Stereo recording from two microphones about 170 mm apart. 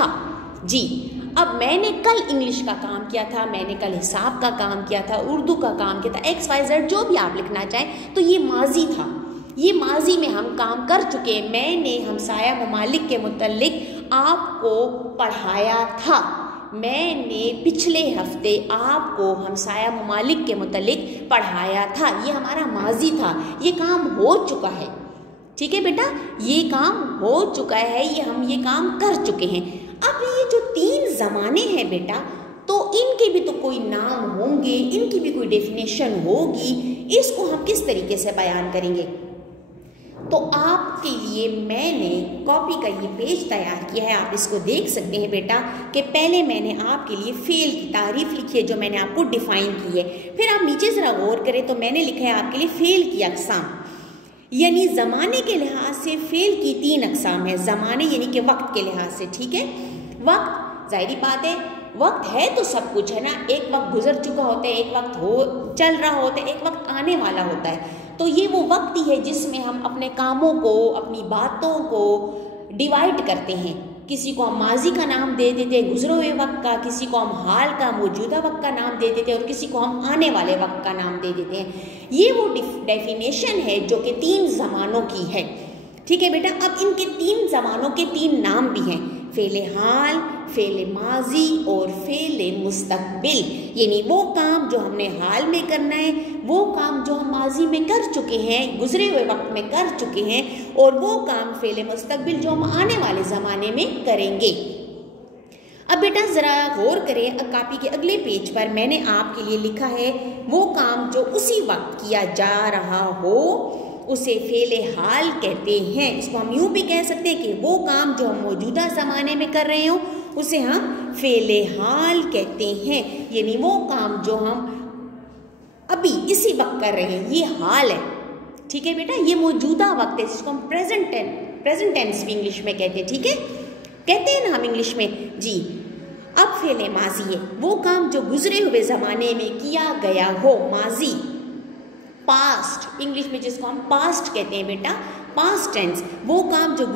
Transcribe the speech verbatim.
जी। अब मैंने कल इंग्लिश का काम किया था, मैंने कल हिसाब का काम किया था, उर्दू का काम किया था, एक्स वाई जेड जो भी आप लिखना चाहें, तो ये माजी था, ये माजी में हम काम कर चुके हैं। मैंने हमसाया ममालिक के मुतल्लिक आपको पढ़ाया था, मैंने पिछले हफ्ते आपको हमसाया ममालिक के मुतल्लिक पढ़ाया था, ये हमारा माजी था, ये काम हो चुका है। ठीक है बेटा, ये काम हो चुका है, ये हम ये काम कर चुके हैं। अब ये जो तीन ज़माने हैं बेटा, तो इनके भी तो कोई नाम होंगे, इनकी भी कोई डेफिनेशन होगी, इसको हम किस तरीके से बयान करेंगे? तो आपके लिए मैंने कॉपी का ये पेज तैयार किया है, आप इसको देख सकते हैं बेटा कि पहले मैंने आपके लिए फ़ेल की तारीफ़ लिखी है जो मैंने आपको डिफ़ाइन की है। फिर आप नीचे ज़रा गौर करें तो मैंने लिखा है आपके लिए फ़ेल की अक़साम, यानी ज़माने के लिहाज से फ़ेल की तीन अक़साम है। ज़माने यानी कि वक्त के लिहाज से, ठीक है, वक्त ज़ाहिरी बात है, वक्त है तो सब कुछ है ना, एक वक्त गुजर चुका होता है, एक वक्त हो चल रहा होता है, एक वक्त आने वाला होता है। तो ये वो वक्त ही है जिसमें हम अपने कामों को, अपनी बातों को डिवाइड करते हैं। किसी को हम माजी का नाम दे देते हैं, गुजरे हुए वक्त का, किसी को हम हाल का, मौजूदा वक्त का नाम दे देते हैं, और किसी को हम आने वाले वक्त का नाम दे देते हैं। ये वो डेफिनेशन है जो कि तीन ज़मानों की है। ठीक है बेटा, अब इनके तीन ज़मानों के तीन नाम भी हैं, फ़ेले हाल, फ़ेले माजी और फ़ेले मुस्तक़बिल, यानी वो काम जो हमने हाल में करना है, वो काम जो हम माजी में कर चुके हैं, गुजरे हुए वक्त में कर चुके हैं, और वो काम फ़ेले मुस्तक़बिल जो हम आने वाले ज़माने में करेंगे। अब बेटा ज़रा गौर करें, कापी के अगले पेज पर मैंने आपके लिए लिखा है वो काम जो उसी वक्त किया जा रहा हो उसे फ़ेले हाल कहते हैं। इसको हम यूँ भी कह सकते हैं कि वो काम जो हम मौजूदा ज़माने में कर रहे हो उसे हम फ़ेले हाल कहते हैं, यानी वो काम जो हम अभी इसी वक्त कर रहे हैं ये हाल है। ठीक है बेटा, ये मौजूदा वक्त है जिसको हम प्रेजेंट टेंस प्रेजेंट टेंस भी इंग्लिश में कहते हैं। ठीक है, कहते हैं ना हम इंग्लिश में जी। अब फ़ेले माजी है वो काम जो गुजरे हुए ज़माने में किया गया हो, माजी। पास्ट इंग्लिश में जिसको हम पास्ट कहते हैं बेटा, पास्ट टेंस वो काम जो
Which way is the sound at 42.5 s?
50° right (ahead or behind).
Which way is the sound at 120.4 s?
55° right (ahead or behind).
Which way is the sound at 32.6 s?
25° right (ahead or behind).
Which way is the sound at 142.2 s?
40° right (ahead or behind).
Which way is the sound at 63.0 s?
40° right (ahead or behind).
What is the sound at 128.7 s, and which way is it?
A woman's voice, 40° right (ahead or behind).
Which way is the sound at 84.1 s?
40° right (ahead or behind).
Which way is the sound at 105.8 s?
40° right (ahead or behind).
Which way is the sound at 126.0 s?
45° right (ahead or behind).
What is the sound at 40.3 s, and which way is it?
A woman's voice, 40° right (ahead or behind).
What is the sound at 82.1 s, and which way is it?
A woman's voice, 40° right (ahead or behind).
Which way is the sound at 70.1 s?
30° right (ahead or behind).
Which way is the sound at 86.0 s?
50° right (ahead or behind).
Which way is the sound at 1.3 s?
35° right (ahead or behind).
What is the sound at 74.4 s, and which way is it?
A woman's voice, 40° right (ahead or behind).